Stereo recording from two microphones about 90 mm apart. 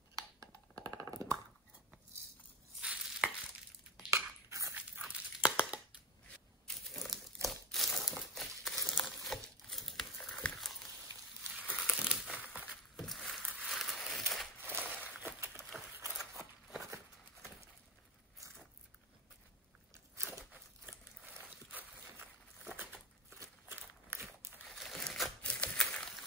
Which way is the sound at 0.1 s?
40° right (ahead or behind).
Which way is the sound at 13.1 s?
Centre (ahead or behind).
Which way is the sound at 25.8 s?
10° left (ahead or behind).